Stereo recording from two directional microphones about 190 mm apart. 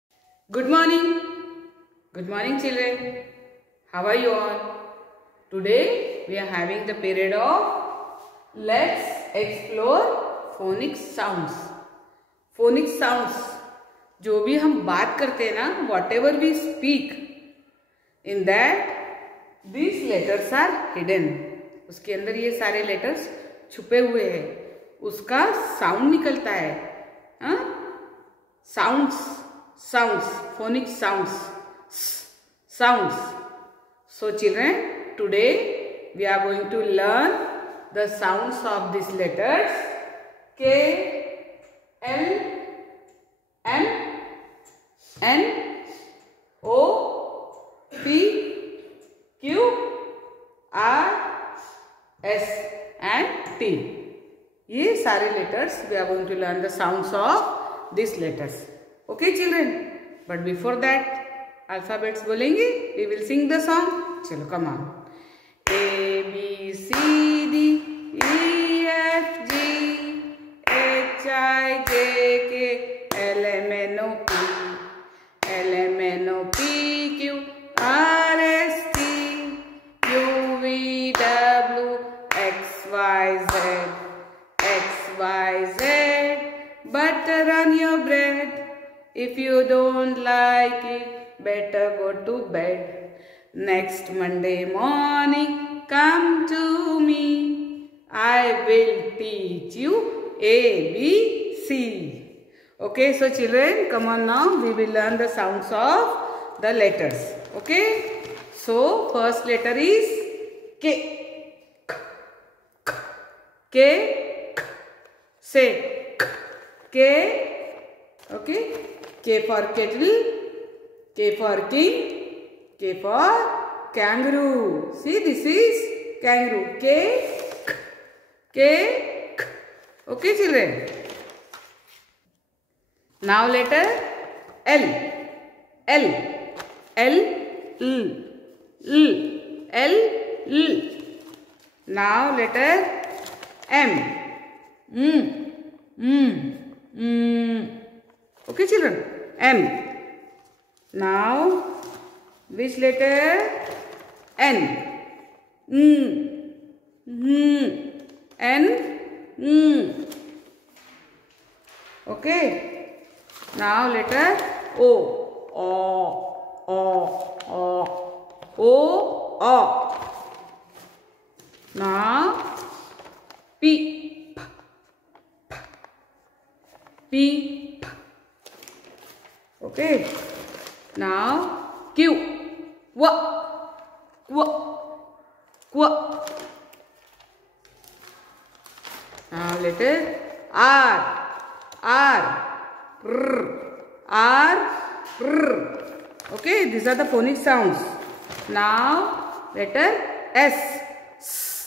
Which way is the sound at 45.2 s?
15° left (ahead or behind).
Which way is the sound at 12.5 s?
10° left (ahead or behind).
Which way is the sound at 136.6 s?
Centre (ahead or behind).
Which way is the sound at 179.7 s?
15° right (ahead or behind).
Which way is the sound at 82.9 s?
Centre (ahead or behind).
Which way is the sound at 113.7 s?
Centre (ahead or behind).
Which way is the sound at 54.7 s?
10° left (ahead or behind).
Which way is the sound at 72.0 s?
Centre (ahead or behind).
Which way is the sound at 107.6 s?
5° left (ahead or behind).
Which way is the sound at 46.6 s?
10° left (ahead or behind).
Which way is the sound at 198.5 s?
5° left (ahead or behind).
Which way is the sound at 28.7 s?
5° left (ahead or behind).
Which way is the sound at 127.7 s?
5° left (ahead or behind).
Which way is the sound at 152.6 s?
10° right (ahead or behind).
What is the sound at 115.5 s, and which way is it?
Speech, centre (ahead or behind).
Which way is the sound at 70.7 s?
5° left (ahead or behind).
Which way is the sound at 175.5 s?
Centre (ahead or behind).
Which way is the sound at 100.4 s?
Centre (ahead or behind).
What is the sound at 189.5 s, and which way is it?
A woman's voice, 5° left (ahead or behind).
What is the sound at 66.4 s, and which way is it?
A woman's voice, centre (ahead or behind).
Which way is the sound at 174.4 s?
5° left (ahead or behind).